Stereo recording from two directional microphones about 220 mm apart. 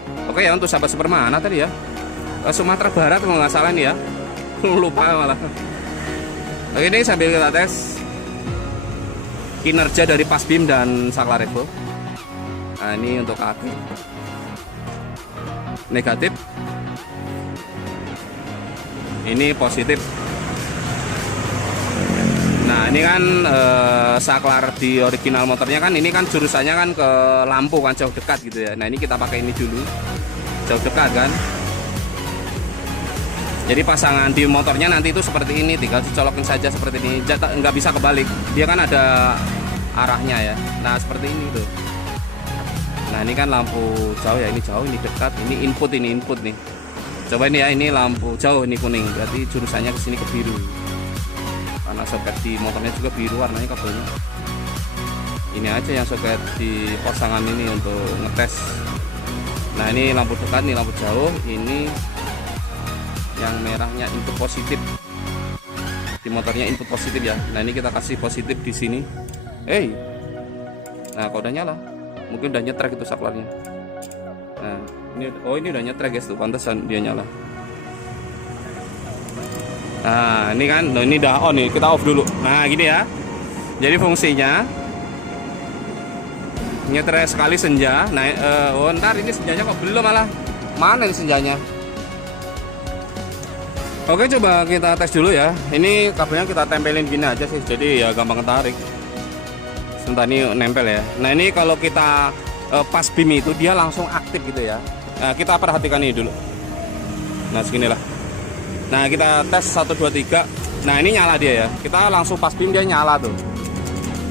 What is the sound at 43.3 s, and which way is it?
Speech, 50° left (ahead or behind).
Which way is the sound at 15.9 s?
50° left (ahead or behind).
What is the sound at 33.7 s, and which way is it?
Speech, 50° left (ahead or behind).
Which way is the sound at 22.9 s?
50° left (ahead or behind).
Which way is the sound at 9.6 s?
50° left (ahead or behind).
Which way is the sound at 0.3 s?
50° left (ahead or behind).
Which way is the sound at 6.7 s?
45° left (ahead or behind).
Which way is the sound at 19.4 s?
50° left (ahead or behind).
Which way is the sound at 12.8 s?
50° left (ahead or behind).